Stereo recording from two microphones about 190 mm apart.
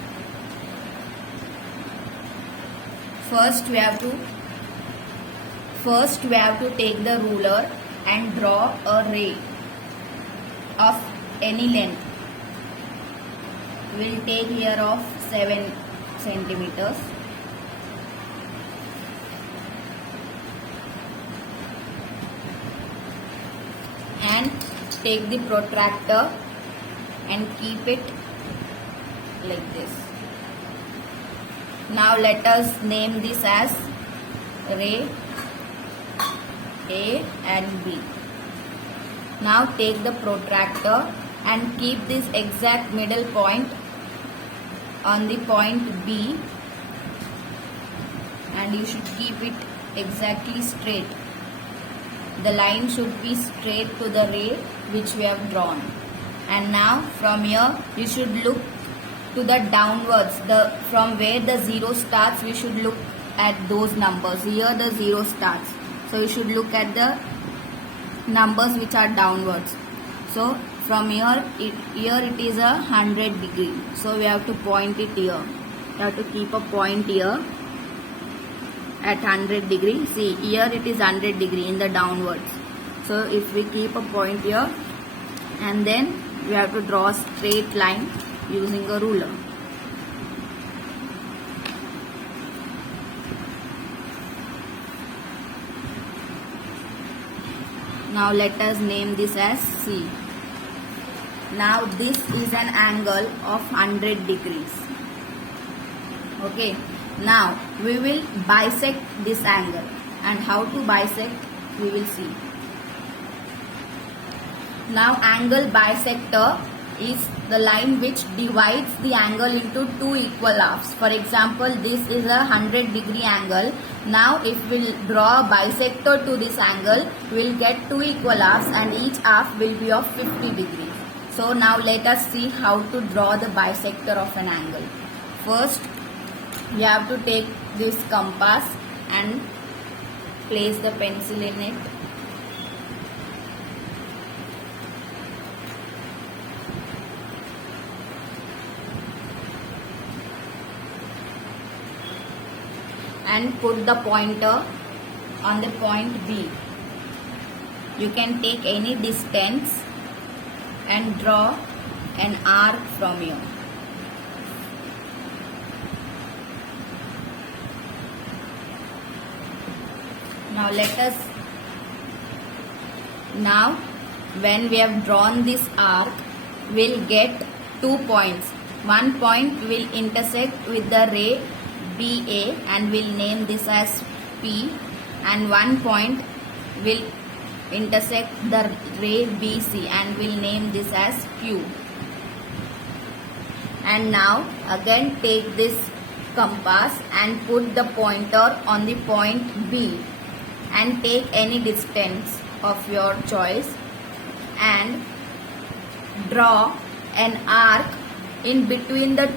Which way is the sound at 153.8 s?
25° right (ahead or behind).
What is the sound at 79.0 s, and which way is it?
A woman's voice, 5° right (ahead or behind).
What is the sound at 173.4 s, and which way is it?
A woman's voice, 30° right (ahead or behind).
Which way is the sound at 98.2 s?
20° right (ahead or behind).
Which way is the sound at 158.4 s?
30° right (ahead or behind).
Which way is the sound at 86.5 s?
10° right (ahead or behind).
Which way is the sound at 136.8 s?
20° right (ahead or behind).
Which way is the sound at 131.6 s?
20° right (ahead or behind).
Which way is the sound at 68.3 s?
20° right (ahead or behind).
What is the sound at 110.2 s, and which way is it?
A woman's voice, 20° right (ahead or behind).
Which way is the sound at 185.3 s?
25° right (ahead or behind).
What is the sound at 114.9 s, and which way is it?
A woman's voice, 25° right (ahead or behind).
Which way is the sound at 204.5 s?
20° right (ahead or behind).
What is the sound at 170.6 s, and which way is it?
A woman's voice, 35° right (ahead or behind).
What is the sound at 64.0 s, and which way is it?
A woman's voice, 20° right (ahead or behind).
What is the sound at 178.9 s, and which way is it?
A woman's voice, 25° right (ahead or behind).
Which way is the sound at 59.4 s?
30° right (ahead or behind).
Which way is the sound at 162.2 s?
35° right (ahead or behind).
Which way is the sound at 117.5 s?
25° right (ahead or behind).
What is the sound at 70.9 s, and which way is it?
A woman's voice, 25° right (ahead or behind).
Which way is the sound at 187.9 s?
25° right (ahead or behind).